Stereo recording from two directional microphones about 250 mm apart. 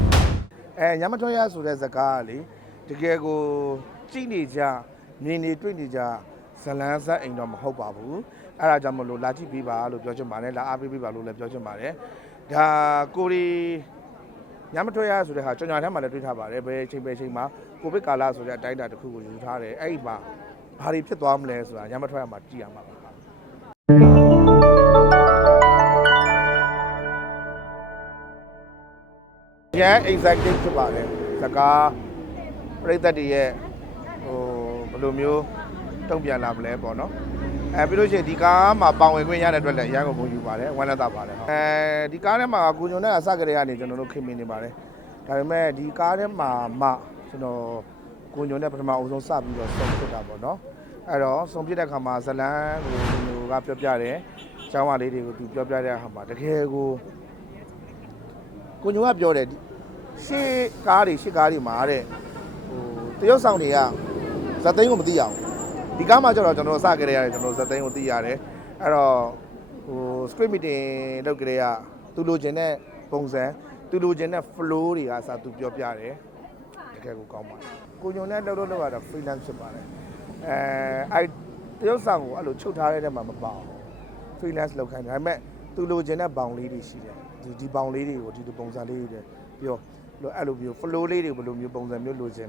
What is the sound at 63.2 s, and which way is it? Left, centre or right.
Speech, centre.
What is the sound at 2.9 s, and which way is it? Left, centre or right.
A man's voice, centre.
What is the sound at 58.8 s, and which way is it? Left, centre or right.
A man's voice, centre.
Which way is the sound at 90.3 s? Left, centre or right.
Centre.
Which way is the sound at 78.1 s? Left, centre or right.
Centre.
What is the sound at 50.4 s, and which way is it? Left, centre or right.
Speech, centre.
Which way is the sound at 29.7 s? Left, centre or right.
Centre.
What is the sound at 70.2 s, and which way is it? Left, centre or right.
Speech, centre.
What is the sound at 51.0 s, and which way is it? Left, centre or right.
Speech, centre.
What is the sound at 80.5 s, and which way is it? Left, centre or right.
Speech, centre.